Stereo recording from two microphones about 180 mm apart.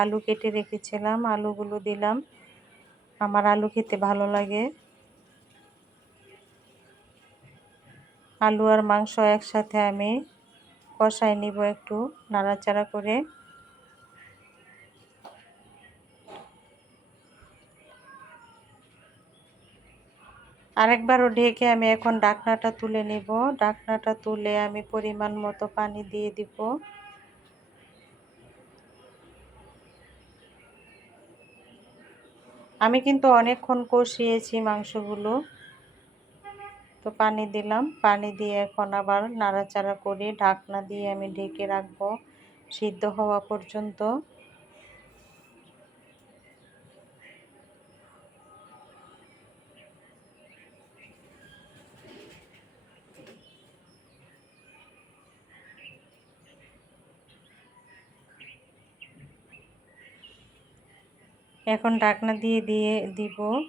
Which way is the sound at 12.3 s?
5° left (ahead or behind).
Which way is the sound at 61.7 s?
Centre (ahead or behind).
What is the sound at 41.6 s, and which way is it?
A woman's voice, centre (ahead or behind).